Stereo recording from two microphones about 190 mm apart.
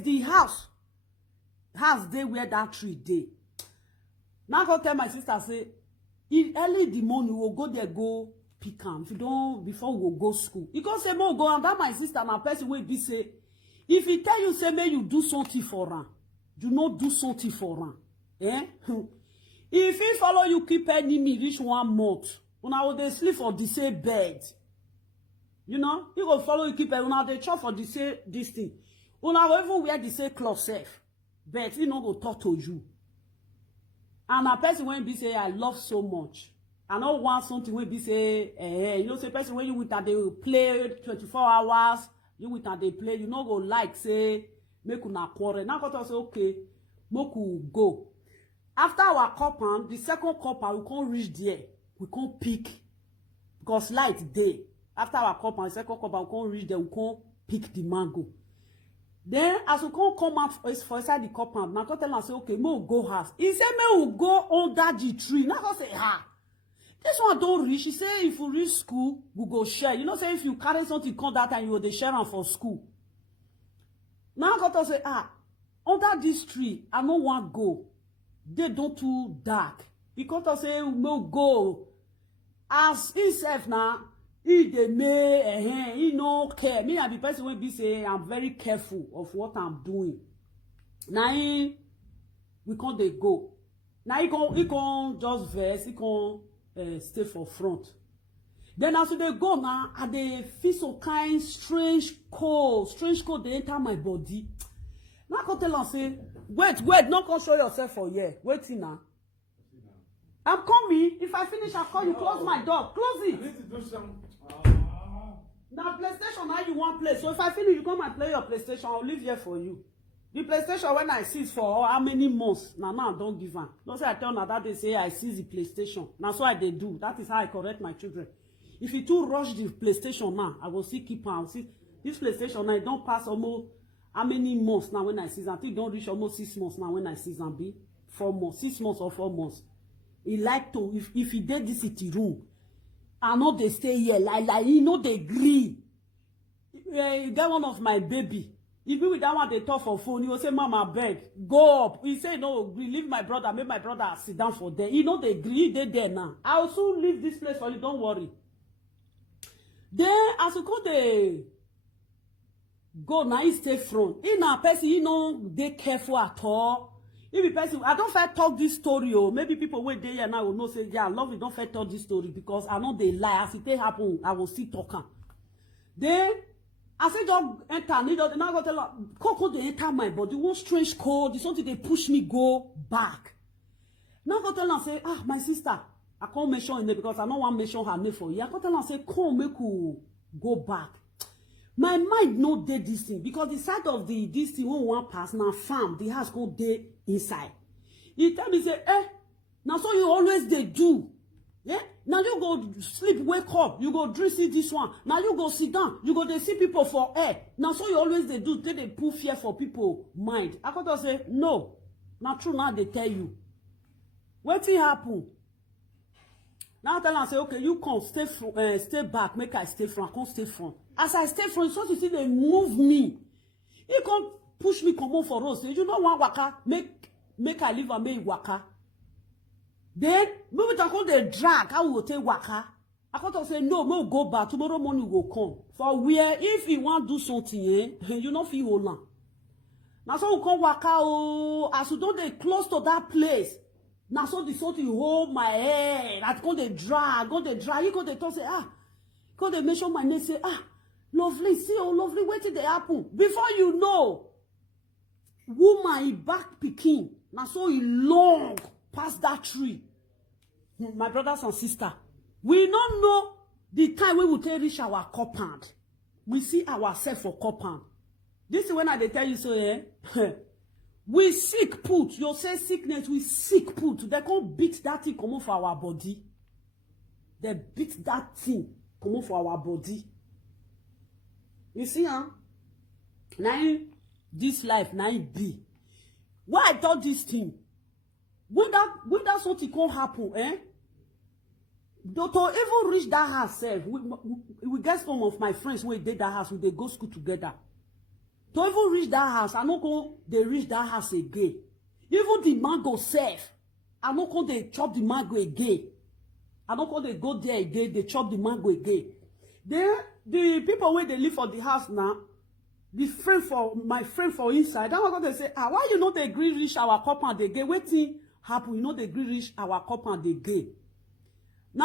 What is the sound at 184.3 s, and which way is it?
A man's voice, 25° left (ahead or behind).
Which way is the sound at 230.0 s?
25° left (ahead or behind).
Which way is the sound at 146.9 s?
25° left (ahead or behind).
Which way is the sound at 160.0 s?
25° left (ahead or behind).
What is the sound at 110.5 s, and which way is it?
A man's voice, 15° left (ahead or behind).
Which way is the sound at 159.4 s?
20° left (ahead or behind).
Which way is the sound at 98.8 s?
25° left (ahead or behind).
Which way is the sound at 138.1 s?
25° left (ahead or behind).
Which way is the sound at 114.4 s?
20° left (ahead or behind).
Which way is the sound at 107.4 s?
15° left (ahead or behind).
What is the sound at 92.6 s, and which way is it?
A man's voice, 25° left (ahead or behind).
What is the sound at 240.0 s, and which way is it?
Speech, 25° left (ahead or behind).